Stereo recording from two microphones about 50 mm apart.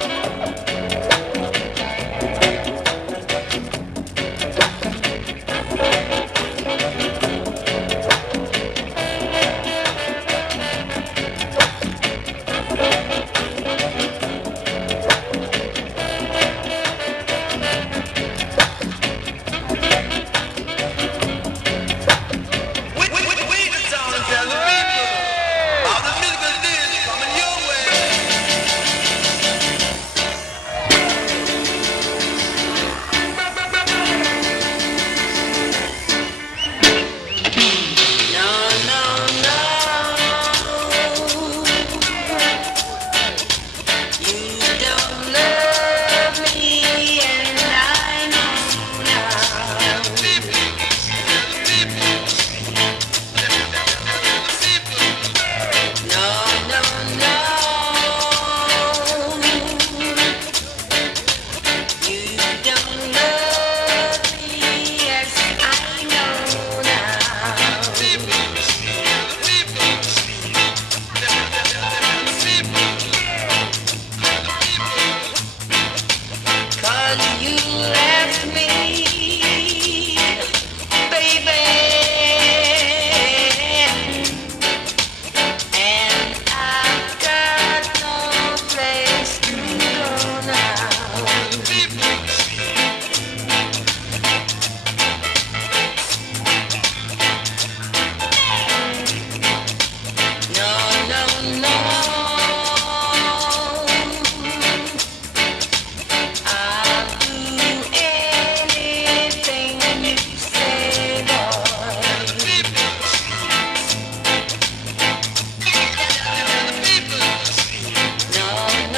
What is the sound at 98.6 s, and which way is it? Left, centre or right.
Music, centre.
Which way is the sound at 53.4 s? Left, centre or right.
Centre.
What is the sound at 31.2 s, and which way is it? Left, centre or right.
Music, left.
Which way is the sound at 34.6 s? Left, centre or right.
Left.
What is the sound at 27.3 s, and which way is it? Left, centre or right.
Music, centre.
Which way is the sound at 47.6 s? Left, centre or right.
Centre.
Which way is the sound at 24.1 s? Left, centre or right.
Centre.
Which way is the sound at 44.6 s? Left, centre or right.
Centre.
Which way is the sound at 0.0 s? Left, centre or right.
Centre.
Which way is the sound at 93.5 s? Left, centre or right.
Centre.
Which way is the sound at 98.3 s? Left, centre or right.
Left.